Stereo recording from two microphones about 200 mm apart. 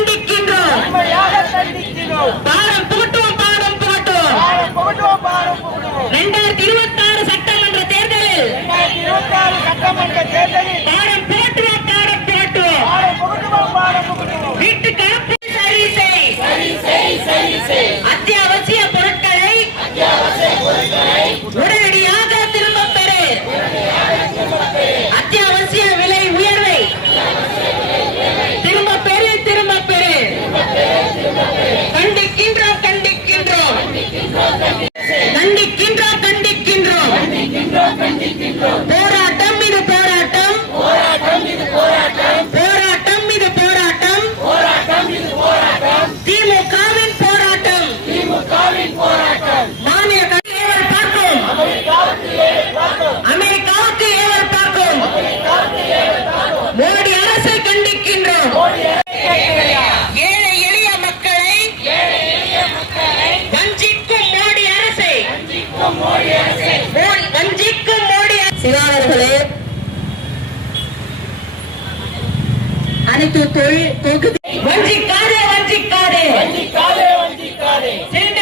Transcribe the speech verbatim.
பாரம் புகட்டுவோம் பாரம் புகட்டுவோம் இரண்டாயிரத்தி இருபத்தி ஆறு சட்டமன்ற தேர்தலில் சட்டமன்ற தேர்தலில் பாரம் புகட்டுவோம் பாரம் புகட்டுவோம் பாரம் புகட்டுவோம் வீட்டு காப்பு சரி செய் சரி சரி செய் அத்தியாவசிய பொருட்களை அத்தியாவசிய பொருட்களை உடனடியாக திரும்பப் பெறு அத்தியாவசிய விலை உயர்வை திரும்பப் பெறு திரும்பப் பெறு கண்டிக்கின்றோம் கண்டிக்கின்றோம் கண்டிக்கின்றோம் கண்டிக்கின்றோம் போராட்டம் இது போராட்டம் போராட்டம் இது போராட்டம் போராட்டம் இது போராட்டம் போராட்டம் இது போராட்டம் திமுகவின் போராட்டம் திமுகவின் போராட்டம் மாநில ஏவல் பார்க்கும் அமெரிக்காவுக்கு ஏவல் பார்க்கும் மோடி அரசை கண்டிக்கின்றோம் ஏழை எளிய மக்களை வஞ்சிக்கும் மோடி அரசை வஞ்சிக்கும் மோடி சிவாளர்களே அனைத்து தொழில் தொகுதி வஞ்சிக்காதே வஞ்சிக்காதே வஞ்சிக்காதே வஞ்சிக்காதே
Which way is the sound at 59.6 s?
50° left (ahead or behind).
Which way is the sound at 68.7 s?
60° left (ahead or behind).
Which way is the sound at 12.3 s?
90° left.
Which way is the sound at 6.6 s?
90° left.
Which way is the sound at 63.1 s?
65° left (ahead or behind).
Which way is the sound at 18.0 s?
65° left (ahead or behind).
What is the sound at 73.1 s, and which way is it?
A woman's voice, 45° left (ahead or behind).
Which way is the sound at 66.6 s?
50° left (ahead or behind).